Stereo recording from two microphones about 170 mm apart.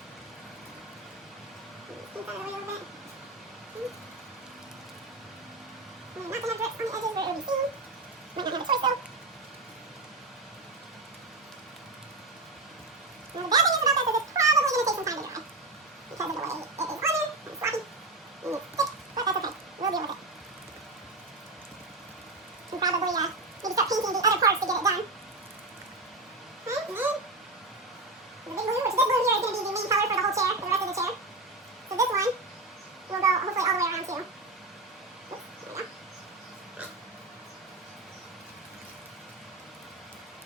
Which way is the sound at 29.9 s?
20° right (ahead or behind).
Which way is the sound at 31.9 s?
20° right (ahead or behind).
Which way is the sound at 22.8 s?
20° right (ahead or behind).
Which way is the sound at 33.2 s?
20° right (ahead or behind).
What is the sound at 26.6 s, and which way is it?
Babbling, 15° right (ahead or behind).